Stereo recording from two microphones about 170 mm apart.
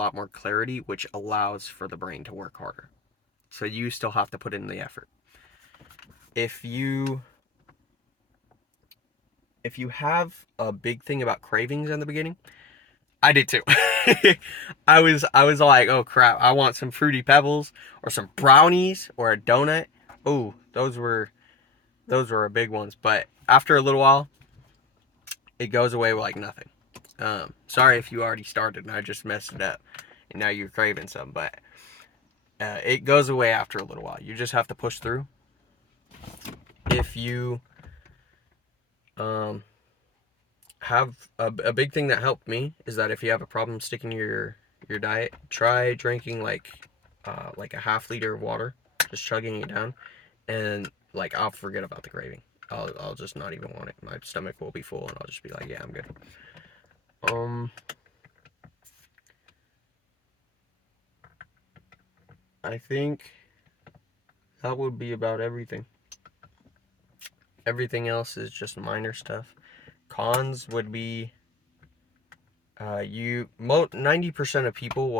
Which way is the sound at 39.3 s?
10° left (ahead or behind).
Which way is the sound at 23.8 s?
15° left (ahead or behind).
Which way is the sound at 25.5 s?
15° left (ahead or behind).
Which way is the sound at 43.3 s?
10° left (ahead or behind).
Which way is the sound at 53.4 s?
10° left (ahead or behind).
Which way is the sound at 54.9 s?
10° left (ahead or behind).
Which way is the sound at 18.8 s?
10° left (ahead or behind).